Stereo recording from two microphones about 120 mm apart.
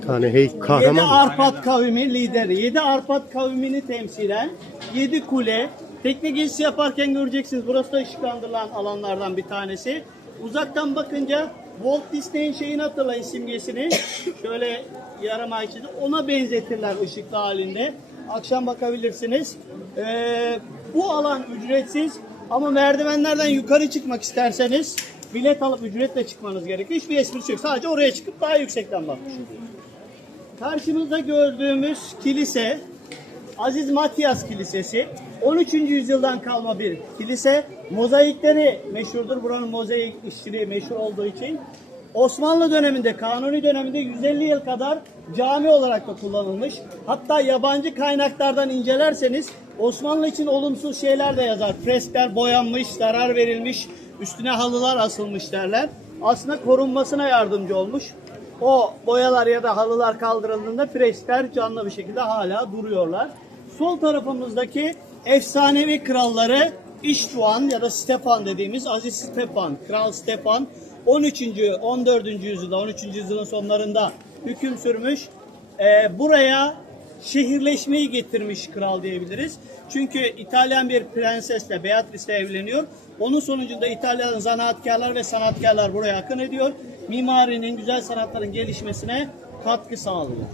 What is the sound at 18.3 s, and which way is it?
A man's voice, 35° left (ahead or behind).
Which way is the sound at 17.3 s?
50° left (ahead or behind).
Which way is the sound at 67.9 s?
45° left (ahead or behind).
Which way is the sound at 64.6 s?
25° left (ahead or behind).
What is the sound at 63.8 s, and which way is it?
A man's voice, 5° right (ahead or behind).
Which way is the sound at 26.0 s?
5° left (ahead or behind).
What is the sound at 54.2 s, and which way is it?
A man's voice, centre (ahead or behind).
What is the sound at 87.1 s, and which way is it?
A man's voice, 65° left (ahead or behind).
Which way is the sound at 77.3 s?
70° left (ahead or behind).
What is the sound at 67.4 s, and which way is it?
A man's voice, 35° left (ahead or behind).